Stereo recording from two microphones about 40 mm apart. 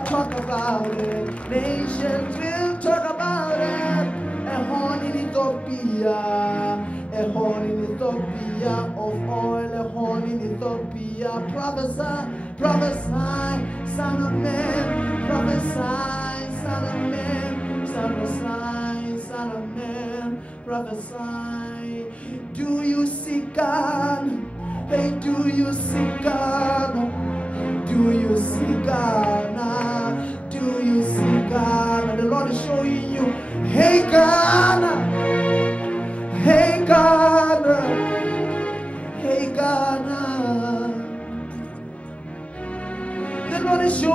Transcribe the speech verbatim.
Talk about it. Nations will talk about it. A horn in Ethiopia. A horn in Ethiopia of oil. A horn in Ethiopia. Prophesy, prophesy, son of man. Prophesy, son of man. Prophesy, son of man. Prophesy. Do you see God? Hey, do you see God? Do you see God now? Do you see God? And the Lord is showing you, hey God, hey God, hey God. The Lord is showing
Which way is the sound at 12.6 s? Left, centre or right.
Left.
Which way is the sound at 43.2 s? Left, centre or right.
Left.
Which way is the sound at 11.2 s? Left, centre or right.
Left.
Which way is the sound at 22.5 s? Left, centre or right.
Left.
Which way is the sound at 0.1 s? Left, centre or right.
Left.